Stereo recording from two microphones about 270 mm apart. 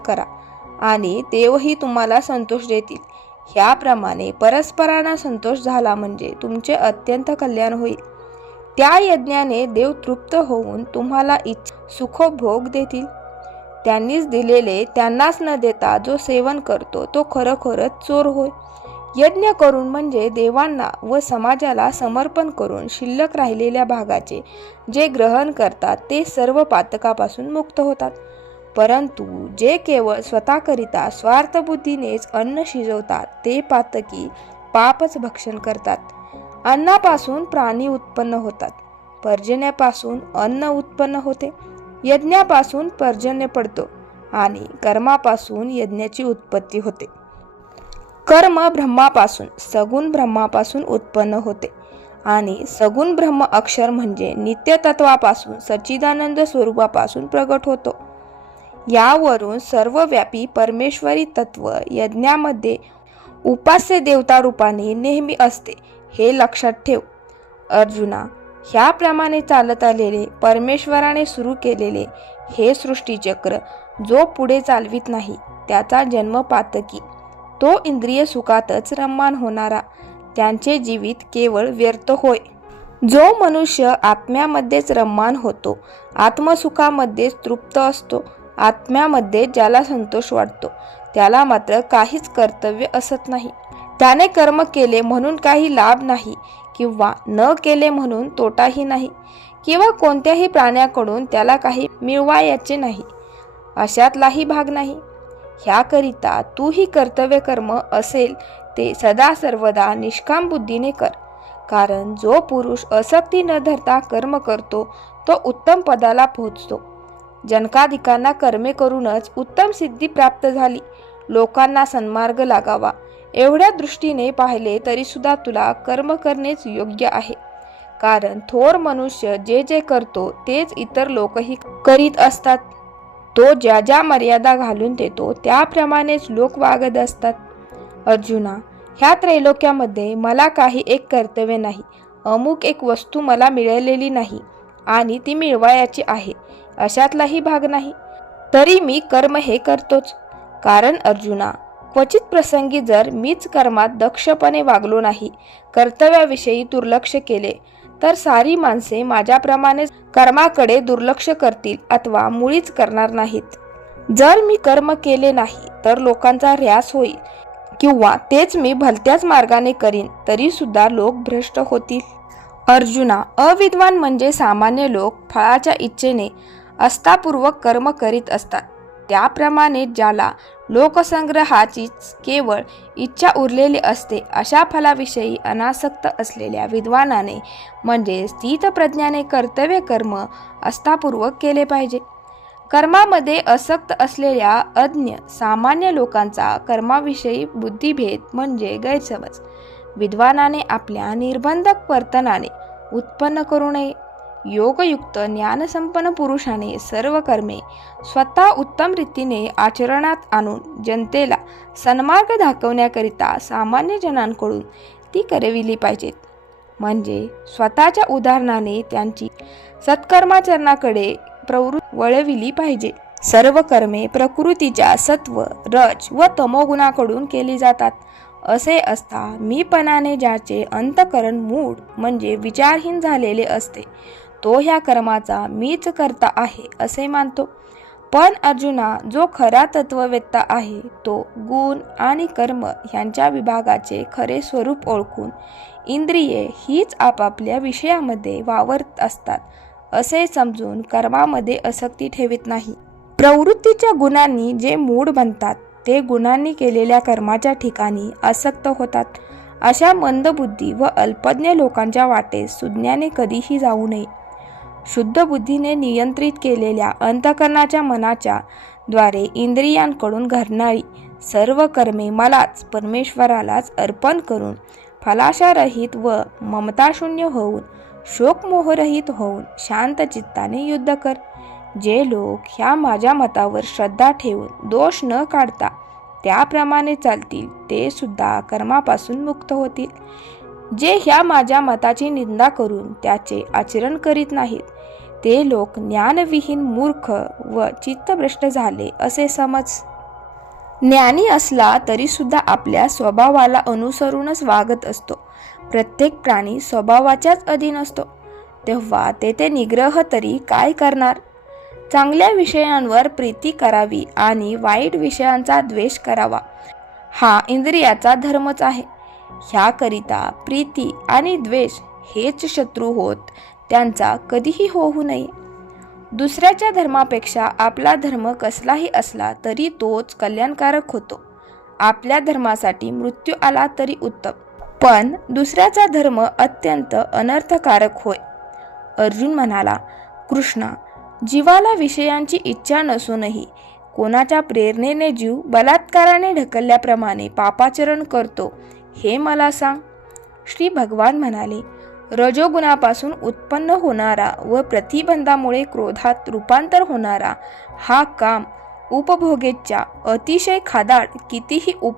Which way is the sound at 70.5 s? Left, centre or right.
Centre.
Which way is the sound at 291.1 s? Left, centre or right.
Centre.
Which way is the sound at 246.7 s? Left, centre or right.
Centre.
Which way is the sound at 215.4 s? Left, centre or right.
Centre.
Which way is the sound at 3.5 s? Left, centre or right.
Centre.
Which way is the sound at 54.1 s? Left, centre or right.
Centre.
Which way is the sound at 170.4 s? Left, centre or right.
Centre.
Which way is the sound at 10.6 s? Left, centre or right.
Centre.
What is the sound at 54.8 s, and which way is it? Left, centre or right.
A woman's voice, centre.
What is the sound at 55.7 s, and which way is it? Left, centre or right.
Speech, centre.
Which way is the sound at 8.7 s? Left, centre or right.
Centre.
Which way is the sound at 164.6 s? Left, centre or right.
Centre.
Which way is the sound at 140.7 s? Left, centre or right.
Centre.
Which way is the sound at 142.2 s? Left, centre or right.
Centre.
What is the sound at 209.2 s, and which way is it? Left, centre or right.
Speech, centre.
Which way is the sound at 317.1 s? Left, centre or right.
Centre.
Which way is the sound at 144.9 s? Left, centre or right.
Centre.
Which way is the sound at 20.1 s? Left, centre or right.
Centre.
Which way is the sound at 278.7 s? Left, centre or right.
Centre.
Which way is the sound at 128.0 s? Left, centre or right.
Centre.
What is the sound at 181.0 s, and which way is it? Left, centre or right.
A woman's voice, centre.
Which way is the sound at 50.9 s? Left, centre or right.
Centre.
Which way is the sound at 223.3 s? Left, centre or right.
Centre.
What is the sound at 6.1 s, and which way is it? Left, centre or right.
A woman's voice, centre.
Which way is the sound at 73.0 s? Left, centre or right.
Centre.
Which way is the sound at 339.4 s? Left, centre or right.
Centre.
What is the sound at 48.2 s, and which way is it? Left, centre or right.
A woman's voice, centre.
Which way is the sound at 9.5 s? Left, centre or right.
Centre.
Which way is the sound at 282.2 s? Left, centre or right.
Centre.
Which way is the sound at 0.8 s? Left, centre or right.
Centre.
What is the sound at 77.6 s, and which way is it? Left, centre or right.
Speech, centre.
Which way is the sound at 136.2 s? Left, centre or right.
Centre.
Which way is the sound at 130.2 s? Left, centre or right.
Centre.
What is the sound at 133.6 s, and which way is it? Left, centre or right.
A woman's voice, centre.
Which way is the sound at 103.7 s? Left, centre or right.
Centre.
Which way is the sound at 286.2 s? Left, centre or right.
Centre.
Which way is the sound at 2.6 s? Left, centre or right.
Centre.